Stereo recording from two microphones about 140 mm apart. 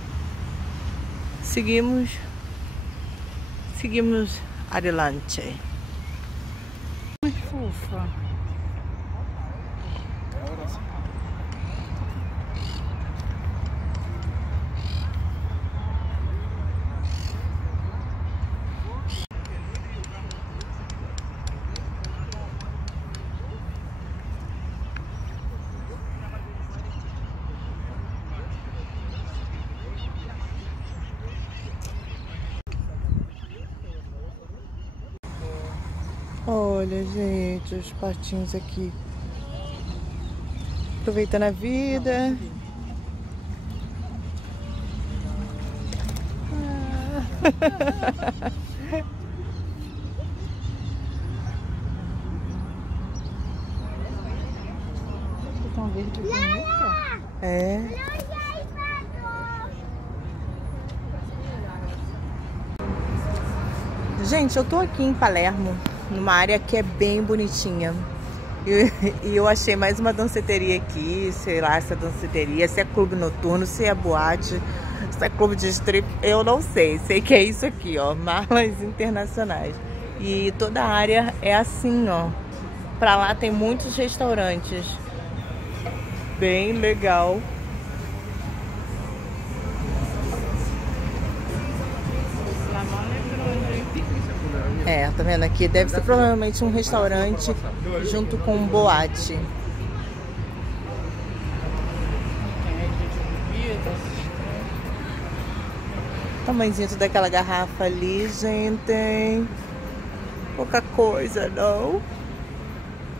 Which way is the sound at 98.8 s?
25° right (ahead or behind).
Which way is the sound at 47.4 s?
5° right (ahead or behind).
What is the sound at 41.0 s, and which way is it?
Speech, centre (ahead or behind).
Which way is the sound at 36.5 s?
15° right (ahead or behind).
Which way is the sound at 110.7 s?
15° right (ahead or behind).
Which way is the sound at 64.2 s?
30° right (ahead or behind).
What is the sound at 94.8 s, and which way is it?
Speech, 25° right (ahead or behind).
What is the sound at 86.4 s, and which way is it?
Speech, 10° right (ahead or behind).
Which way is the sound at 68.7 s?
25° right (ahead or behind).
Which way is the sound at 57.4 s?
25° right (ahead or behind).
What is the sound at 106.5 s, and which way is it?
Speech, 25° right (ahead or behind).